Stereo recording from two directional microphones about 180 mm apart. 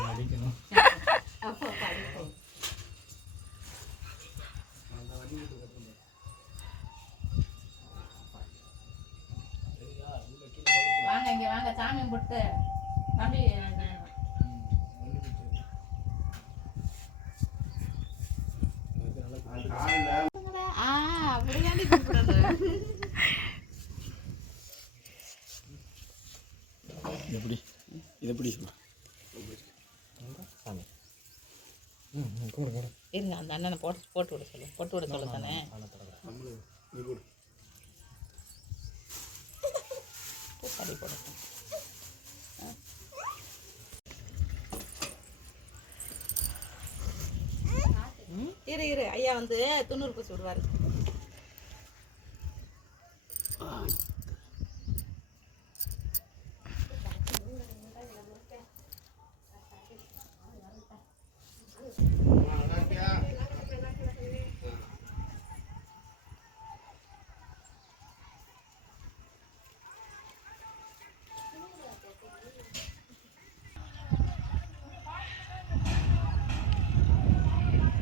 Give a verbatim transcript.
வாங்க இங்க வாங்க சாமி கும்பிட்டு தம்பி ஆ அப்படியே கூப்பிடுறது எப்படி இது எப்படி சாமி ம் கூப்பிடு கூப்பிடு இருங்க அந்த அண்ணனை போட்டு போட்டு விட சொல்லு போட்டு விட சொல்ல தானே நீ போடு பூசாரி போடட்டும் இரு இரு ஐயா வந்து துண்ணூறு பூசி விடுவார்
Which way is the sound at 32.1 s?
35° right (ahead or behind).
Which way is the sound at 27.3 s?
35° left (ahead or behind).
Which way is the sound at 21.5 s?
5° left (ahead or behind).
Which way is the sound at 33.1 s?
35° left (ahead or behind).